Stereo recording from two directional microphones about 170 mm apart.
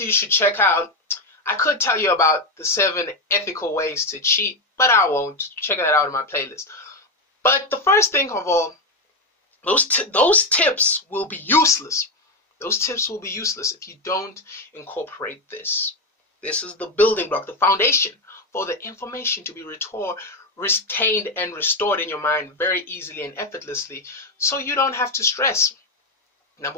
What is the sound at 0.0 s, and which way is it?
A woman's voice, 15° left (ahead or behind).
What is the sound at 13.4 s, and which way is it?
Speech, 20° left (ahead or behind).